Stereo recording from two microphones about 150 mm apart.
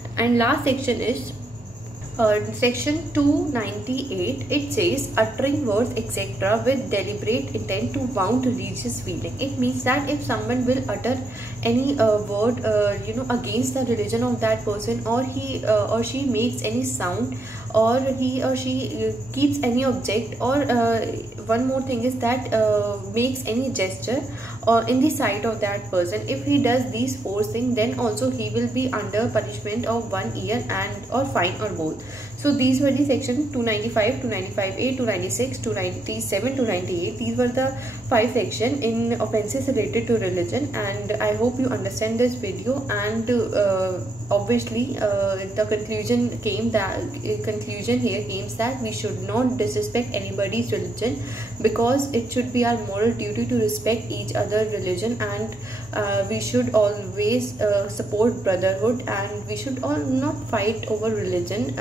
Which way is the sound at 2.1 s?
15° right (ahead or behind).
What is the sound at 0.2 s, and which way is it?
Speech, 15° right (ahead or behind).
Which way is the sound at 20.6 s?
15° right (ahead or behind).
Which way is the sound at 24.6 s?
20° right (ahead or behind).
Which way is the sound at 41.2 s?
20° right (ahead or behind).